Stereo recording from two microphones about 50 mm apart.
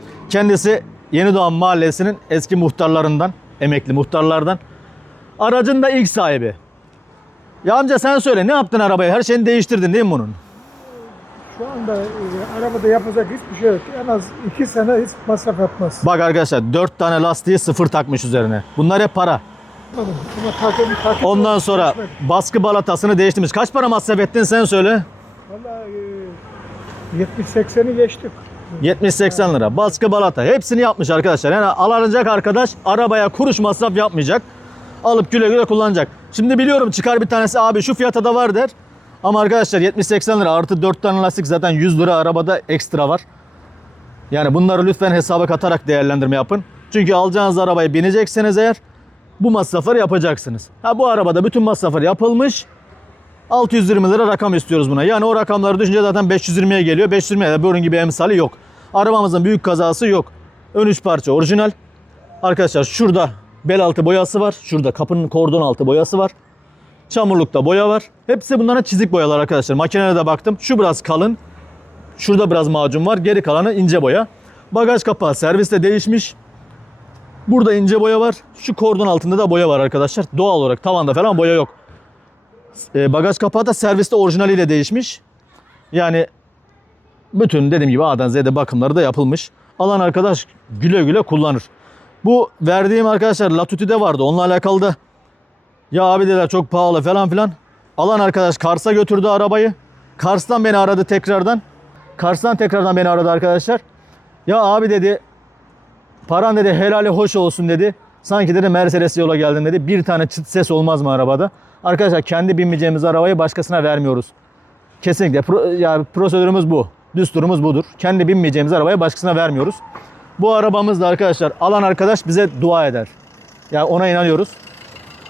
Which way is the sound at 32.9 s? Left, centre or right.
Centre.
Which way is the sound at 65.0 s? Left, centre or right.
Left.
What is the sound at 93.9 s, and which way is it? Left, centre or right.
Speech, centre.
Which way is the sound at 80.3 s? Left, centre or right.
Centre.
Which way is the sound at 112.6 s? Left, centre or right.
Right.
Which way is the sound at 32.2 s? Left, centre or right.
Left.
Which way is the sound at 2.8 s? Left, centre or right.
Centre.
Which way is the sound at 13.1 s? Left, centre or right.
Left.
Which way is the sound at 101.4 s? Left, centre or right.
Centre.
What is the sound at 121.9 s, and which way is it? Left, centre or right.
Speech, centre.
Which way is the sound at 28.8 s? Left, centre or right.
Centre.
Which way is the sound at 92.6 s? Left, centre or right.
Centre.